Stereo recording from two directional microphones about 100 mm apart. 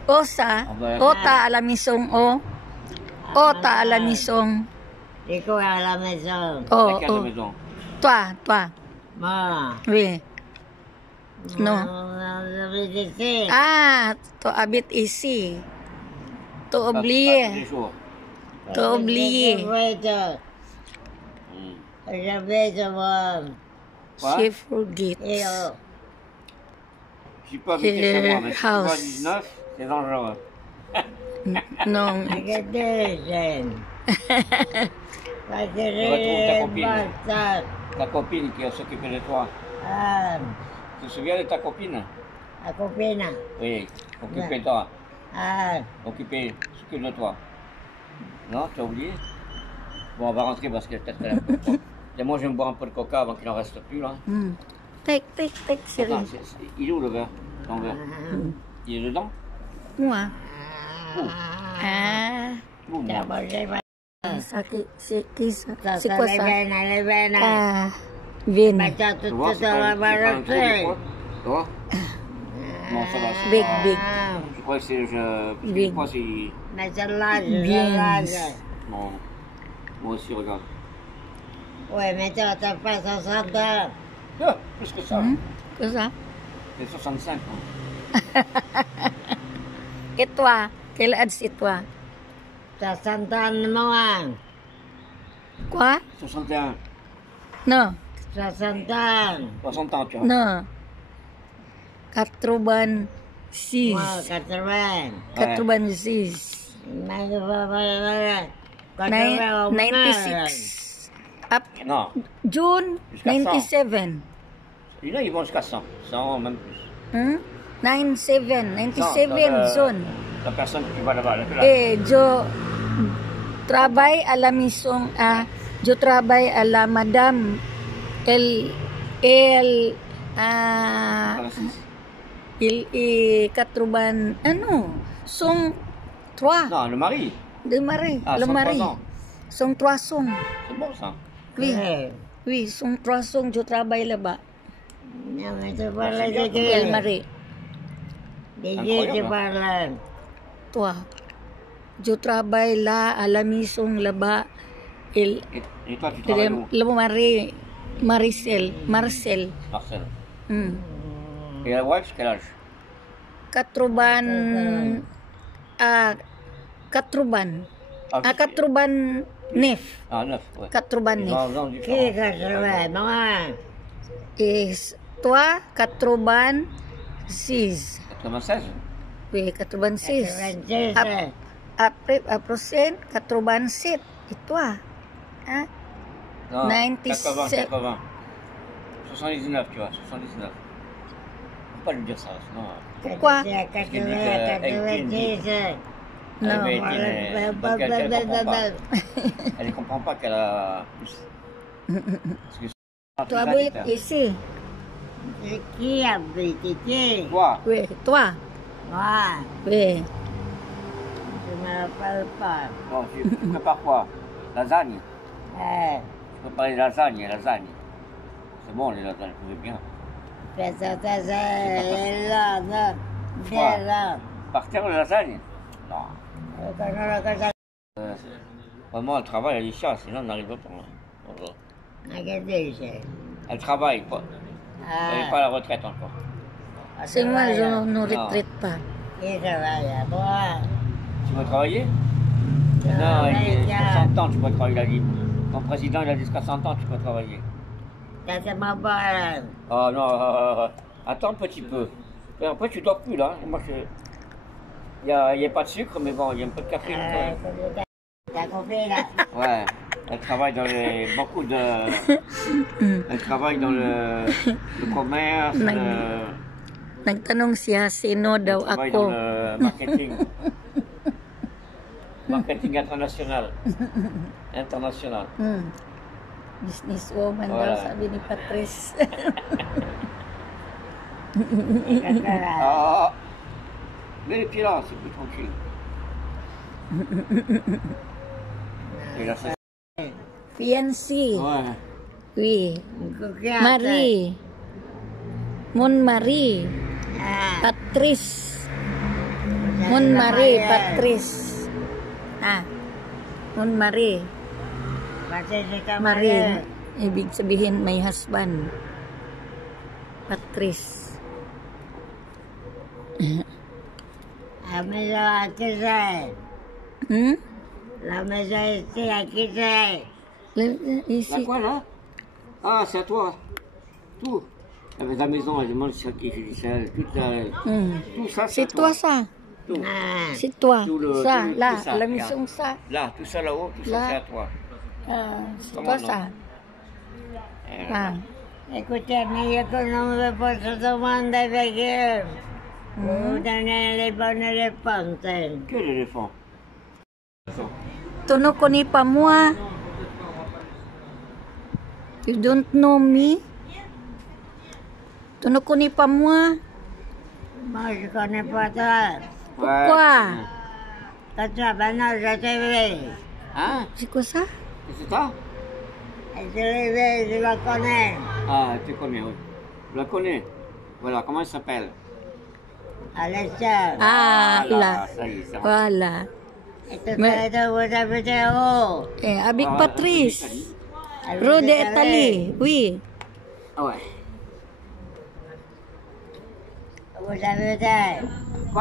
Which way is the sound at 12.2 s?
75° right (ahead or behind).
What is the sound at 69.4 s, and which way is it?
Speech, 30° right (ahead or behind).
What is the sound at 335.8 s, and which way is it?
A woman's voice, 35° left (ahead or behind).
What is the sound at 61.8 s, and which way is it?
A woman's voice, 10° right (ahead or behind).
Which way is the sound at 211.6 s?
30° right (ahead or behind).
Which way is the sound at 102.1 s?
40° right (ahead or behind).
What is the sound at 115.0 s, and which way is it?
Speech, 30° right (ahead or behind).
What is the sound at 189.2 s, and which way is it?
Speech, 35° right (ahead or behind).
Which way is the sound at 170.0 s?
20° right (ahead or behind).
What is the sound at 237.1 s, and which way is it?
A woman's voice, 45° right (ahead or behind).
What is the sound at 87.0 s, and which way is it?
Speech, 30° right (ahead or behind).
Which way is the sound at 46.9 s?
10° left (ahead or behind).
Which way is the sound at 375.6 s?
50° right (ahead or behind).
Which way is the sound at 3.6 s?
30° right (ahead or behind).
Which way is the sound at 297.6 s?
50° right (ahead or behind).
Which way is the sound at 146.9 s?
45° right (ahead or behind).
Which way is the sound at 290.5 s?
30° right (ahead or behind).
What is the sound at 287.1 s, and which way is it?
A woman's voice, 30° right (ahead or behind).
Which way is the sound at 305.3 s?
20° left (ahead or behind).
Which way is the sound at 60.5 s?
35° right (ahead or behind).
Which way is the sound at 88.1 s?
35° right (ahead or behind).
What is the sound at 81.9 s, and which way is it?
Speech, 30° right (ahead or behind).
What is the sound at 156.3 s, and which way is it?
A woman's voice, 80° right.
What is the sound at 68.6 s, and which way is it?
Speech, 45° right (ahead or behind).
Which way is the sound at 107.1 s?
20° right (ahead or behind).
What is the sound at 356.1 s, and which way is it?
Speech, 45° right (ahead or behind).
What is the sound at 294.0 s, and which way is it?
A woman's voice, 65° right (ahead or behind).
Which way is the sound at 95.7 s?
45° right (ahead or behind).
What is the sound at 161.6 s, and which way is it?
A man's voice, 30° right (ahead or behind).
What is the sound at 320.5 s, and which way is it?
Speech, 55° right (ahead or behind).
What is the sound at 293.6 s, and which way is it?
A woman's voice, 50° right (ahead or behind).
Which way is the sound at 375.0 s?
Centre (ahead or behind).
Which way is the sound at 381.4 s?
85° right.